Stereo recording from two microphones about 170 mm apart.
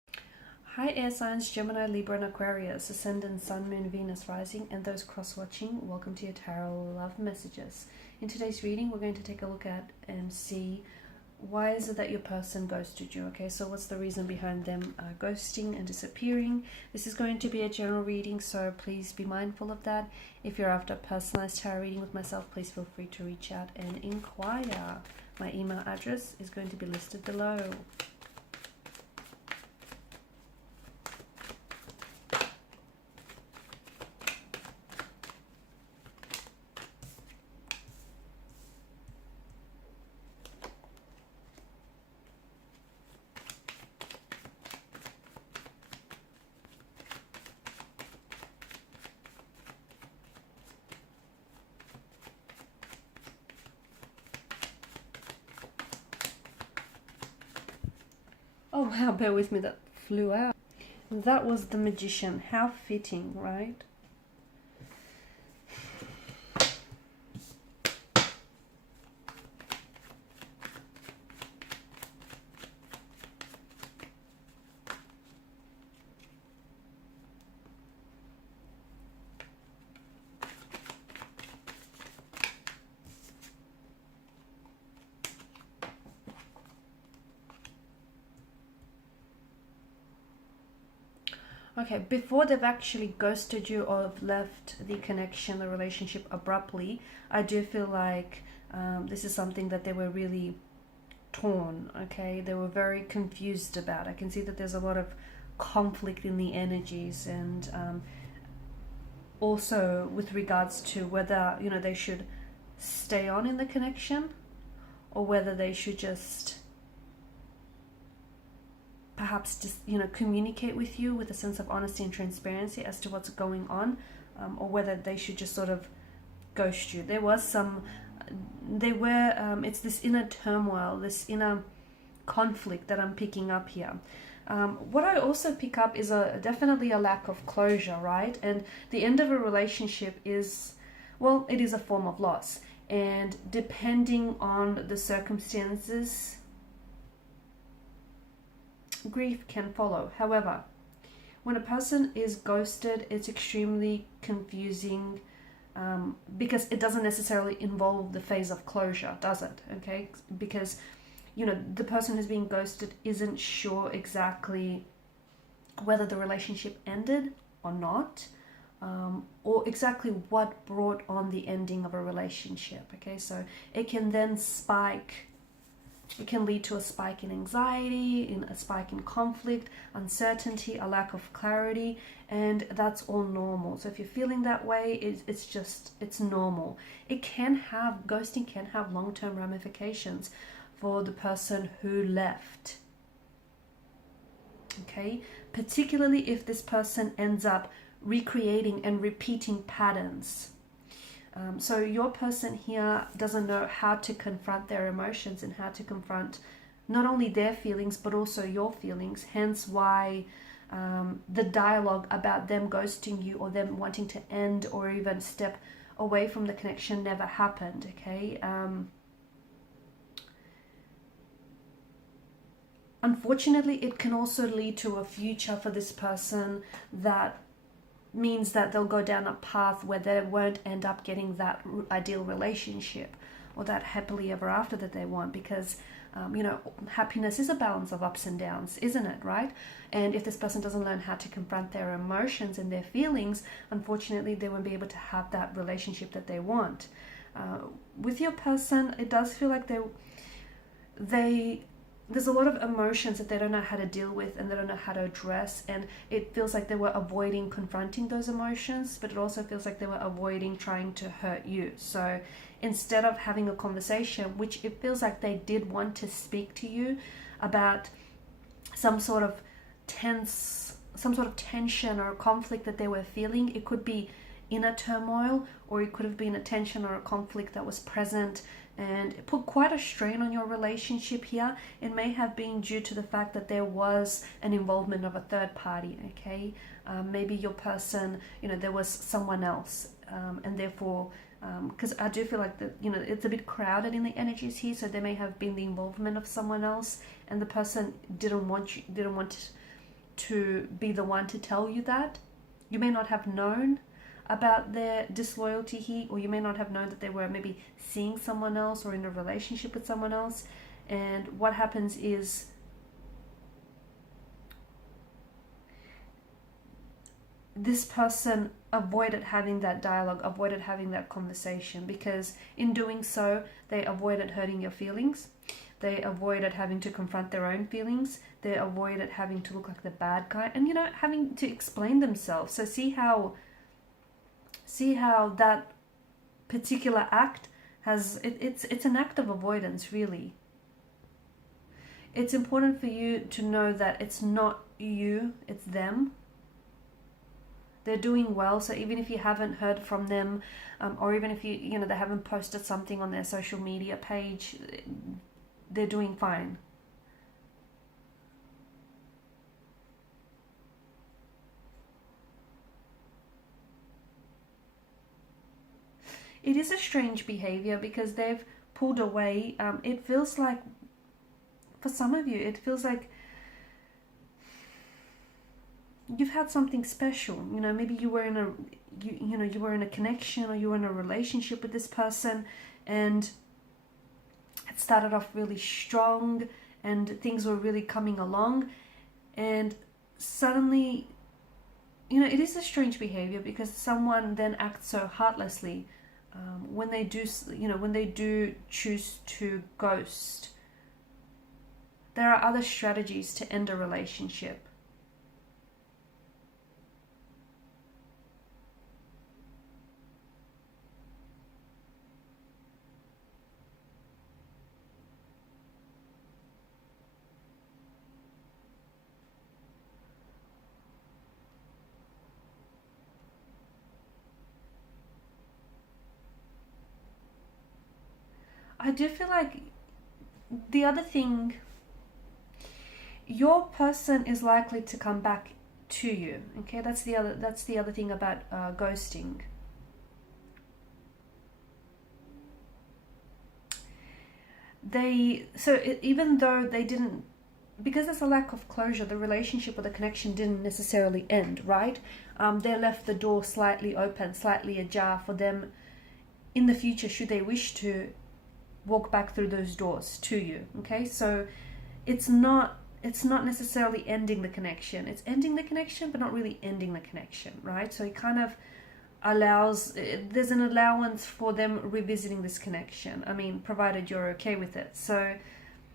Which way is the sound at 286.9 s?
50° left (ahead or behind).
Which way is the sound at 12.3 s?
50° left (ahead or behind).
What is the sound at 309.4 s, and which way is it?
A woman's voice, 55° left (ahead or behind).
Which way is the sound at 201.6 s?
55° left (ahead or behind).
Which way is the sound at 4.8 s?
55° left (ahead or behind).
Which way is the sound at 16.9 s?
45° left (ahead or behind).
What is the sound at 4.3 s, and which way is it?
Speech, 35° left (ahead or behind).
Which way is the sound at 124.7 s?
45° left (ahead or behind).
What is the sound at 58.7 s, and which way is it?
Speech, 30° left (ahead or behind).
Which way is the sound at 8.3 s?
55° left (ahead or behind).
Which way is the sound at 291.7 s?
50° left (ahead or behind).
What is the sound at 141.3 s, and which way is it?
Speech, 55° left (ahead or behind).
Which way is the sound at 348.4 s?
55° left (ahead or behind).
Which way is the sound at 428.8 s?
55° left (ahead or behind).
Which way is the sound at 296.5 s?
55° left (ahead or behind).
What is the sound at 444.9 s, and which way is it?
Speech, 55° left (ahead or behind).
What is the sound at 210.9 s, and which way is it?
Speech, 55° left (ahead or behind).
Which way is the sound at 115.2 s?
45° left (ahead or behind).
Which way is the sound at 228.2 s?
55° left (ahead or behind).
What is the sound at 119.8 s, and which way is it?
Speech, 45° left (ahead or behind).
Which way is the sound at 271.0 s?
50° left (ahead or behind).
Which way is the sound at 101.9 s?
45° left (ahead or behind).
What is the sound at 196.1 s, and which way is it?
Speech, 55° left (ahead or behind).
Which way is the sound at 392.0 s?
60° left (ahead or behind).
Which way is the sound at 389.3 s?
55° left (ahead or behind).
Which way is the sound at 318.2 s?
50° left (ahead or behind).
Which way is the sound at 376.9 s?
50° left (ahead or behind).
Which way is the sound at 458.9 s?
55° left (ahead or behind).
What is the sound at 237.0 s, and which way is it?
A woman's voice, 50° left (ahead or behind).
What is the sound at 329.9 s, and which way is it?
A woman's voice, 50° left (ahead or behind).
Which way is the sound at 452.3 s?
45° left (ahead or behind).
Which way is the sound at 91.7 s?
45° left (ahead or behind).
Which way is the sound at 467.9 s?
55° left (ahead or behind).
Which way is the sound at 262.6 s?
55° left (ahead or behind).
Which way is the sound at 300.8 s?
50° left (ahead or behind).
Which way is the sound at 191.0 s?
55° left (ahead or behind).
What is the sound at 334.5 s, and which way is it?
A woman's voice, 55° left (ahead or behind).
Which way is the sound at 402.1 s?
55° left (ahead or behind).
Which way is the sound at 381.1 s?
55° left (ahead or behind).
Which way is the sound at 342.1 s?
55° left (ahead or behind).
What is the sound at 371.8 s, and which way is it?
Speech, 50° left (ahead or behind).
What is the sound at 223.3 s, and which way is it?
A woman's voice, 55° left (ahead or behind).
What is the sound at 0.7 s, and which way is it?
Speech, 45° left (ahead or behind).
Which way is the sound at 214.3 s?
55° left (ahead or behind).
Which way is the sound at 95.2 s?
50° left (ahead or behind).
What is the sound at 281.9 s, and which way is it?
A woman's voice, 50° left (ahead or behind).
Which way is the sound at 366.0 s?
55° left (ahead or behind).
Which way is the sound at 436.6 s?
55° left (ahead or behind).